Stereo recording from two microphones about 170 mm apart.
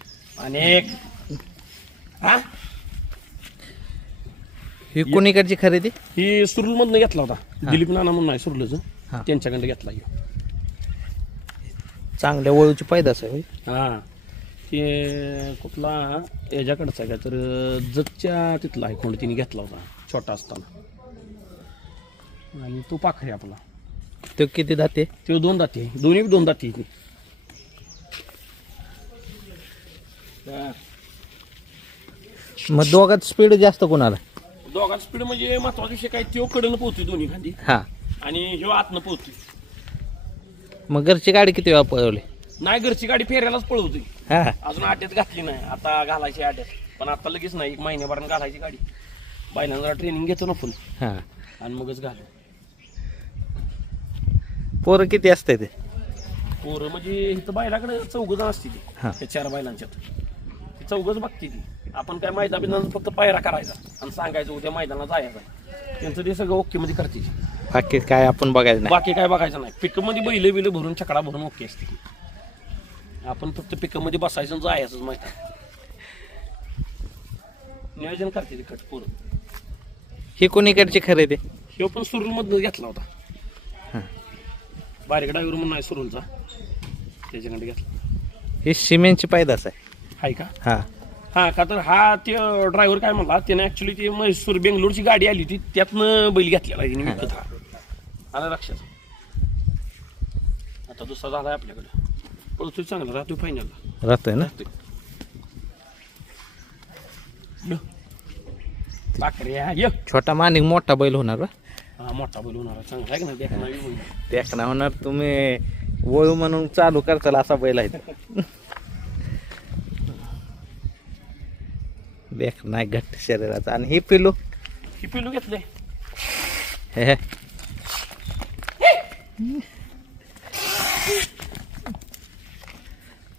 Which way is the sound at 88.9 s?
10° left (ahead or behind).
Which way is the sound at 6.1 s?
60° left (ahead or behind).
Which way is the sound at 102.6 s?
40° left (ahead or behind).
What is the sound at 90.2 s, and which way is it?
A man's voice, 55° left (ahead or behind).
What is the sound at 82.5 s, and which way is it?
A man's voice, 60° left (ahead or behind).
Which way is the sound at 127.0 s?
5° left (ahead or behind).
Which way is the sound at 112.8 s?
45° left (ahead or behind).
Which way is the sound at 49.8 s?
55° left (ahead or behind).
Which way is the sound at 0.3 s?
50° left (ahead or behind).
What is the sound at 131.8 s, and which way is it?
Horse, 40° right (ahead or behind).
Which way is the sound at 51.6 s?
35° left (ahead or behind).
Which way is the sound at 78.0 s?
40° left (ahead or behind).